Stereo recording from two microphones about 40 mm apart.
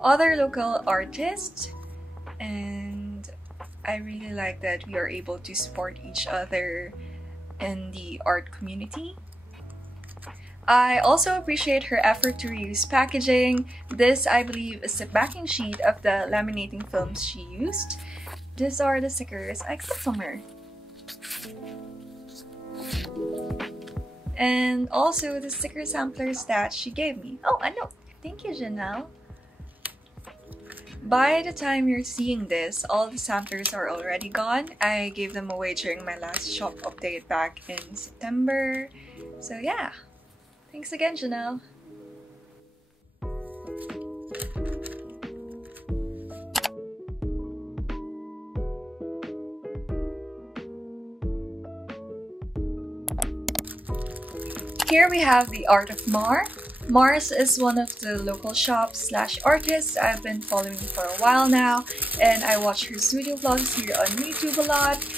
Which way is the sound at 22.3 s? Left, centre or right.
Centre.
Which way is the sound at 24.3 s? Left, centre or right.
Right.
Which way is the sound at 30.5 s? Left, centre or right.
Right.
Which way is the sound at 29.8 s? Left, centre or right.
Right.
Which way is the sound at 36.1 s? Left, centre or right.
Right.